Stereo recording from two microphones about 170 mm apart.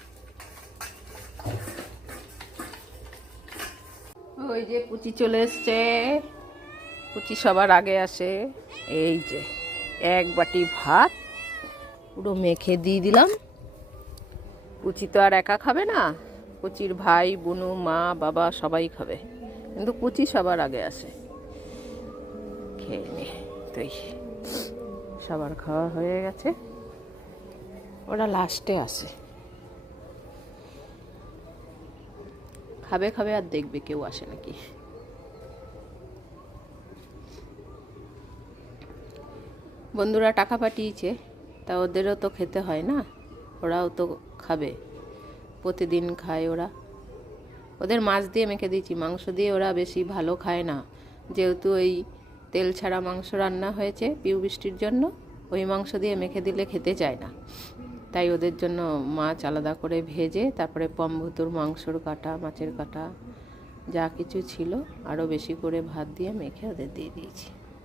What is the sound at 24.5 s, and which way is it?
Music, 20° left (ahead or behind).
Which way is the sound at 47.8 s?
5° right (ahead or behind).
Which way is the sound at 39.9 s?
Centre (ahead or behind).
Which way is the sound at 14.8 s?
10° left (ahead or behind).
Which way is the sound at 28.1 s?
35° left (ahead or behind).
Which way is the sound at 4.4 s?
10° right (ahead or behind).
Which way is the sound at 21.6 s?
10° left (ahead or behind).